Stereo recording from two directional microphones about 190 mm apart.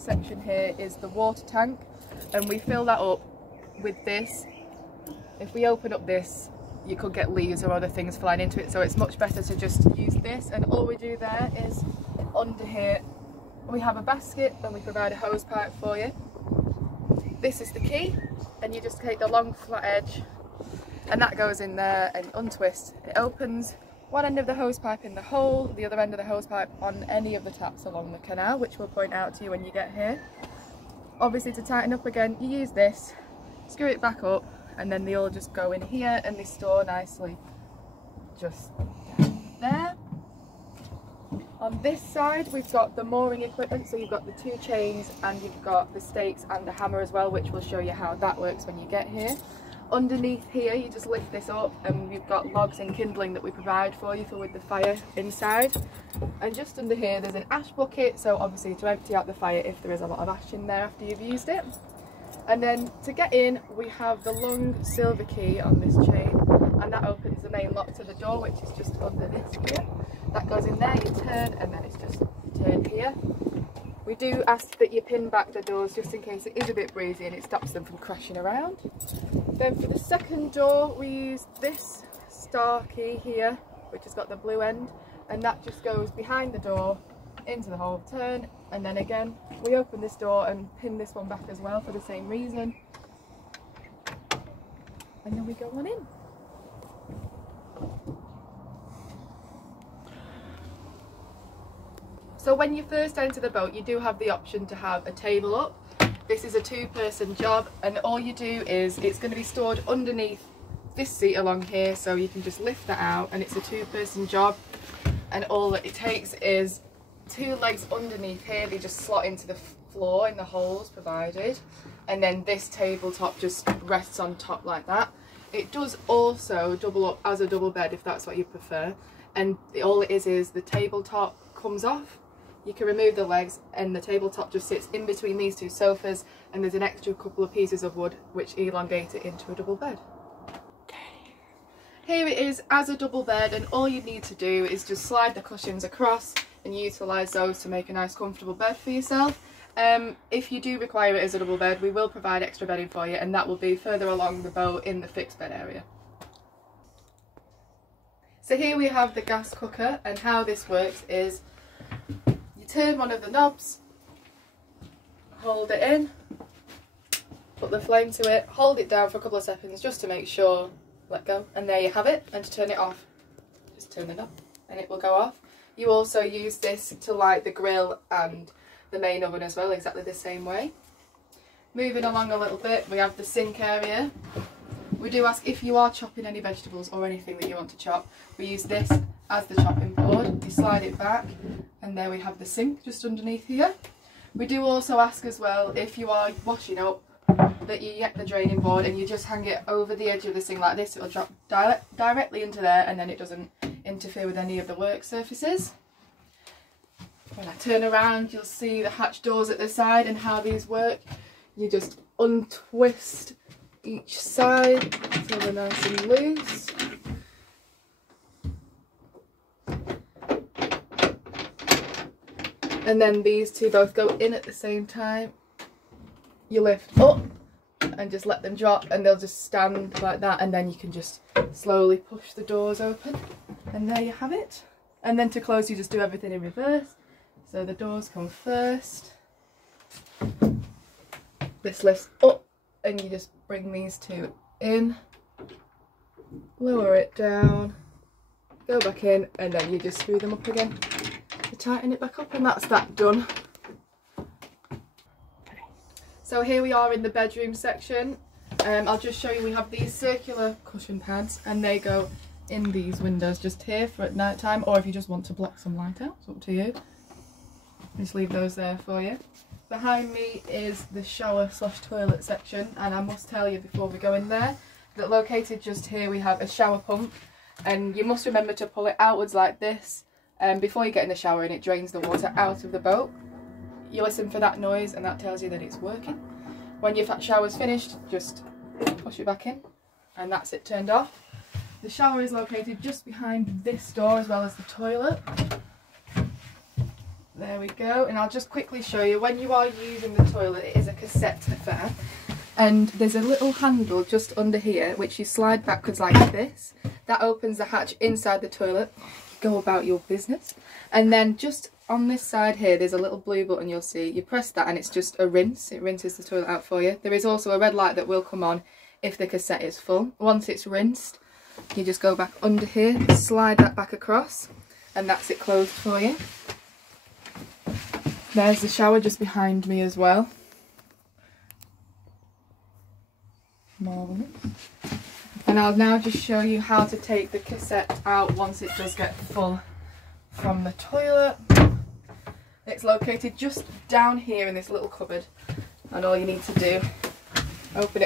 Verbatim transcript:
Section here is the water tank, and we fill that up with this. If we open up this, you could get leaves or other things flying into it, so it's much better to just use this. And all we do there is under here we have a basket and we provide a hose pipe for you. This is the key, and you just take the long flat edge and that goes in there and untwist. It opens one end of the hose pipe in the hole, the other end of the hose pipe on any of the taps along the canal, which we'll point out to you when you get here. Obviously, to tighten up again, you use this, screw it back up, and then they all just go in here and they store nicely just there. On this side we've got the mooring equipment, so you've got the two chains and you've got the stakes and the hammer as well, which will show you how that works when you get here. Underneath here you just lift this up and we've got logs and kindling that we provide for you for with the fire inside. And just under here there's an ash bucket, so obviously to empty out the fire if there is a lot of ash in there after you've used it. And then to get in we have the long silver key on this chain, and that opens the main lock to the door, which is just under this here. That goes in there, you turn, and then it's just turned here. We do ask that you pin back the doors just in case it is a bit breezy and it stops them from crashing around. Then for the second door we use this star key here, which has got the blue end, and that just goes behind the door into the hole, turn, and then again we open this door and pin this one back as well for the same reason, and then we go on in. So when you first enter the boat you do have the option to have a table up. This is a two-person job, and all you do is it's going to be stored underneath this seat along here, so you can just lift that out, and it's a two-person job, and all that it takes is two legs underneath here. They just slot into the floor in the holes provided, and then this tabletop just rests on top like that. It does also double up as a double bed if that's what you prefer, and all it is is the tabletop comes off. You can remove the legs and the tabletop just sits in between these two sofas, and there's an extra couple of pieces of wood which elongate it into a double bed. Here it is as a double bed, and all you need to do is just slide the cushions across and utilise those to make a nice comfortable bed for yourself. Um, if you do require it as a double bed, we will provide extra bedding for you, and that will be further along the boat in the fixed bed area. So here we have the gas cooker, and how this works is you turn one of the knobs, hold it in, put the flame to it, hold it down for a couple of seconds just to make sure, let go, and there you have it. And to turn it off, just turn the knob and it will go off. You also use this to light the grill and the main oven as well, exactly the same way. Moving along a little bit, we have the sink area. We do ask if you are chopping any vegetables or anything that you want to chop, we use this as the chopping board. You slide it back and there we have the sink just underneath here. We do also ask as well, if you are washing up, that you get the draining board and you just hang it over the edge of the sink like this. It will drop di directly into there and then it doesn't interfere with any of the work surfaces. When I turn around, you'll see the hatch doors at the side and how these work. You just untwist each side so they're nice and loose. And then these two both go in at the same time. You lift up and just let them drop and they'll just stand like that, and then you can just slowly push the doors open and there you have it. And then to close you just do everything in reverse. So the doors come first. This lifts up and you just bring these two in, lower it down, go back in, and then you just screw them up again to tighten it back up, and that's that done. So here we are in the bedroom section. Um, I'll just show you, we have these circular cushion pads and they go in these windows just here for at night time, or if you just want to block some light out, it's up to you. Just leave those there for you. Behind me is the shower slash toilet section, and I must tell you before we go in there that located just here we have a shower pump, and you must remember to pull it outwards like this um, before you get in the shower, and it drains the water out of the boat. You listen for that noise and that tells you that it's working. When your shower's finished, just push it back in and that's it turned off. The shower is located just behind this door as well as the toilet. There we go, and I'll just quickly show you, when you are using the toilet, it is a cassette affair, and there's a little handle just under here which you slide backwards like this. That opens the hatch inside the toilet. You go about your business, and then just on this side here there's a little blue button you'll see. You press that and it's just a rinse, it rinses the toilet out for you. There is also a red light that will come on if the cassette is full. Once it's rinsed, you just go back under here, slide that back across, and that's it closed for you. There's the shower just behind me as well. Marvellous. And I'll now just show you how to take the cassette out once it does get full from the toilet. It's located just down here in this little cupboard, and all you need to do, open it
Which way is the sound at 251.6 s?
10° right (ahead or behind).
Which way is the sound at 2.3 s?
10° right (ahead or behind).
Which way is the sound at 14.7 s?
Centre (ahead or behind).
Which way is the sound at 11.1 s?
15° left (ahead or behind).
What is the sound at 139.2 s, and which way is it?
Speech, centre (ahead or behind).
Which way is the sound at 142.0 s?
Centre (ahead or behind).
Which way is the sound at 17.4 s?
Centre (ahead or behind).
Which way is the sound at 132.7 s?
Centre (ahead or behind).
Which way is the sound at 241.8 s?
5° right (ahead or behind).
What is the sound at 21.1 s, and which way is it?
Speech, 10° right (ahead or behind).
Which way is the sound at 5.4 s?
Centre (ahead or behind).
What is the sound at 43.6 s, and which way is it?
Speech, 15° right (ahead or behind).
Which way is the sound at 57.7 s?
Centre (ahead or behind).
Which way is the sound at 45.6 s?
15° right (ahead or behind).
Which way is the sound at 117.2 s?
10° left (ahead or behind).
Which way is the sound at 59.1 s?
10° left (ahead or behind).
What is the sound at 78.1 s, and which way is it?
Speech, 25° left (ahead or behind).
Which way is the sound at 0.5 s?
15° right (ahead or behind).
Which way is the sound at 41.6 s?
5° right (ahead or behind).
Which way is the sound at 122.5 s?
5° left (ahead or behind).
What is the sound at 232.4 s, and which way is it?
Speech, 5° right (ahead or behind).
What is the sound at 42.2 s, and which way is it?
Speech, 15° right (ahead or behind).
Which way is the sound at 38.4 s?
5° right (ahead or behind).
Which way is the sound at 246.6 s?
5° right (ahead or behind).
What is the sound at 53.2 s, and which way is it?
A woman's voice, 5° right (ahead or behind).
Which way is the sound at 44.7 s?
Centre (ahead or behind).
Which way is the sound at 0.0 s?
5° right (ahead or behind).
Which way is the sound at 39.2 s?
Centre (ahead or behind).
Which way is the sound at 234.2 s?
15° right (ahead or behind).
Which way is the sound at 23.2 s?
10° right (ahead or behind).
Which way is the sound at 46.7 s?
5° right (ahead or behind).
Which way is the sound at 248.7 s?
10° right (ahead or behind).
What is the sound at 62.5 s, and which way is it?
Speech, 15° left (ahead or behind).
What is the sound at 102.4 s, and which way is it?
A woman's voice, centre (ahead or behind).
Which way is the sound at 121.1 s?
5° left (ahead or behind).